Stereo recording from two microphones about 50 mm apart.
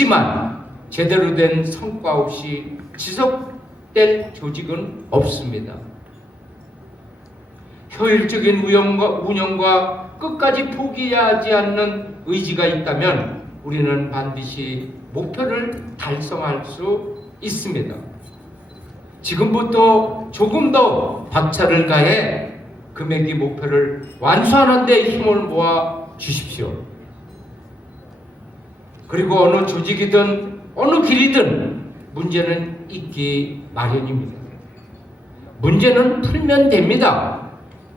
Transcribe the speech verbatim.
하지만 제대로 된 성과 없이 지속된 조직은 없습니다. 효율적인 운영과, 운영과 끝까지 포기하지 않는 의지가 있다면 우리는 반드시 목표를 달성할 수 있습니다. 지금부터 조금 더 박차를 가해 금액이 목표를 완수하는 데 힘을 모아 주십시오. 그리고 어느 조직이든 어느 길이든 문제는 있기 마련입니다. 문제는 풀면 됩니다.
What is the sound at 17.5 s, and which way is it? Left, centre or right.
A man's voice, left.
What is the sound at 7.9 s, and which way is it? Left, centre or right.
A man's voice, left.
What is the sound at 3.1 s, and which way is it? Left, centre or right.
A man's voice, left.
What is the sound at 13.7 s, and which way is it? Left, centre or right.
A man's voice, left.